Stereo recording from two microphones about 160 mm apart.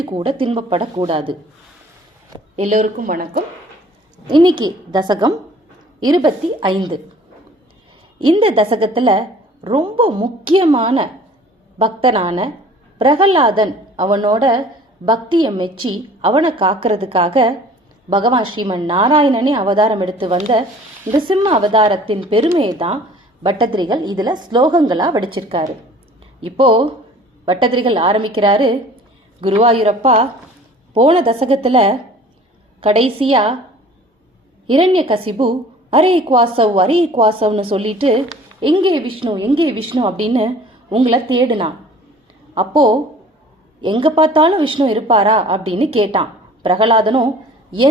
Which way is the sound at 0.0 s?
30° right (ahead or behind).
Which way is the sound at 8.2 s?
30° right (ahead or behind).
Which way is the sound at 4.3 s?
30° right (ahead or behind).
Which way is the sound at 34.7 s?
30° right (ahead or behind).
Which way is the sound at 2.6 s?
45° right (ahead or behind).